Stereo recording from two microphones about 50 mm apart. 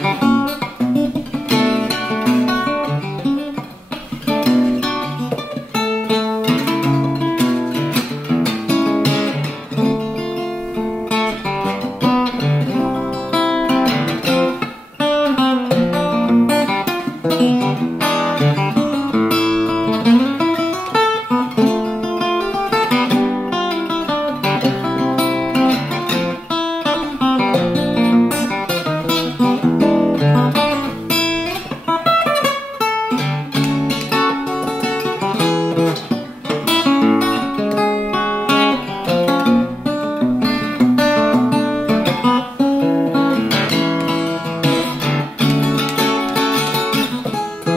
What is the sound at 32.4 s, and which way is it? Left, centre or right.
Music, centre.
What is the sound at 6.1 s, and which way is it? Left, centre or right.
Music, centre.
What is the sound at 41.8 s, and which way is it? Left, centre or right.
Guitar, left.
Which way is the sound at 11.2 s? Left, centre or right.
Left.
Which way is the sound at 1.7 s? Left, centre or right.
Centre.